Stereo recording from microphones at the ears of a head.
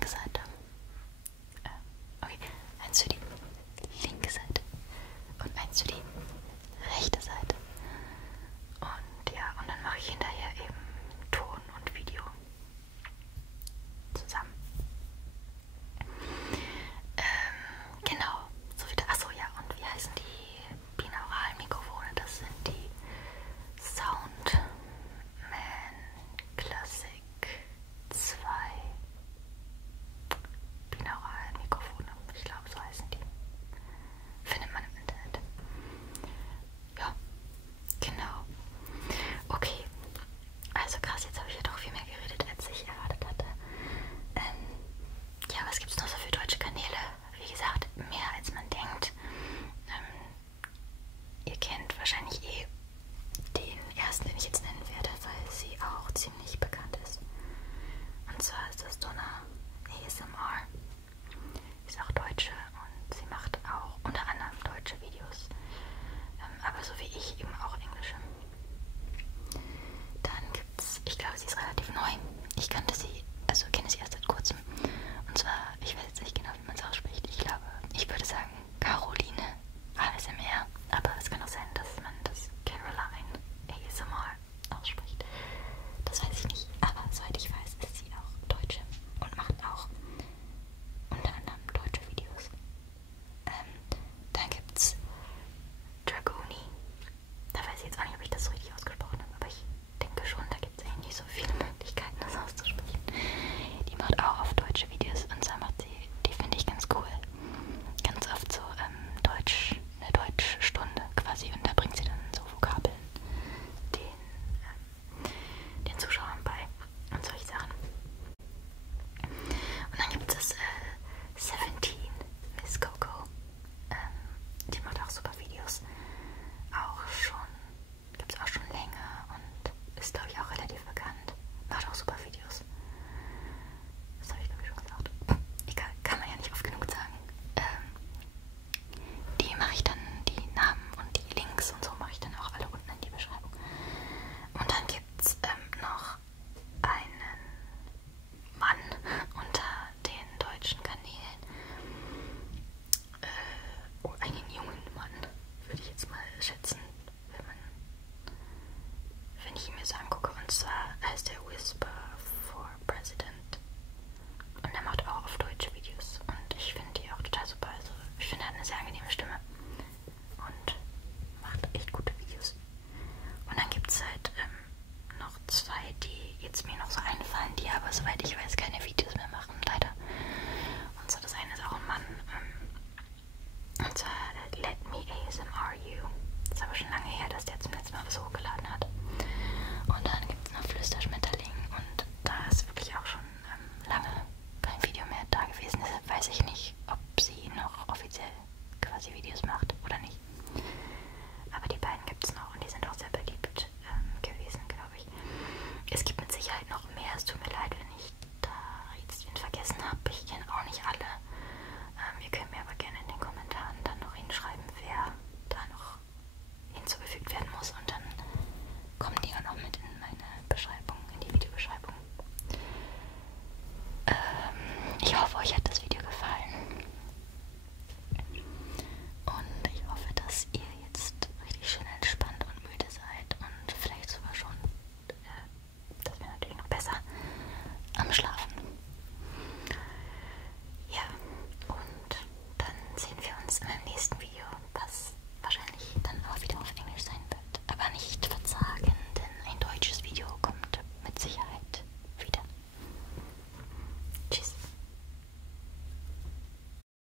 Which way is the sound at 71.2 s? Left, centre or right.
Right.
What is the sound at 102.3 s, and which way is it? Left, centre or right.
Whispering, right.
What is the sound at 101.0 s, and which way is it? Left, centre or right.
Whispering, centre.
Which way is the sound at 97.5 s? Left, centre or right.
Right.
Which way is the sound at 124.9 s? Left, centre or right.
Right.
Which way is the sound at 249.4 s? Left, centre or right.
Right.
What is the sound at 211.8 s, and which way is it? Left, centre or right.
Whispering, right.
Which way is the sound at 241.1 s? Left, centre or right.
Right.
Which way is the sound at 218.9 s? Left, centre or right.
Left.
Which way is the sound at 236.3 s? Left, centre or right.
Right.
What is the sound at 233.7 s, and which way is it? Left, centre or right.
Whispering, left.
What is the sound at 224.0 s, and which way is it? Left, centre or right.
Whispering, right.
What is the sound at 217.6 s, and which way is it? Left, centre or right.
Whispering, centre.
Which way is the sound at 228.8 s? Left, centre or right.
Left.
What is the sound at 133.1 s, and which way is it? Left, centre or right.
Vehicle, right.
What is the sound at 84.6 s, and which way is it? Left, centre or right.
Whispering, centre.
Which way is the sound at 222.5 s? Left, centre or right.
Right.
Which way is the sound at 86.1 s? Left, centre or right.
Left.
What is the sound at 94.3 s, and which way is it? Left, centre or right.
Whispering, left.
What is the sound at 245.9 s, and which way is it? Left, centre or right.
Whispering, left.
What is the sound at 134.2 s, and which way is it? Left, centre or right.
Whispering, right.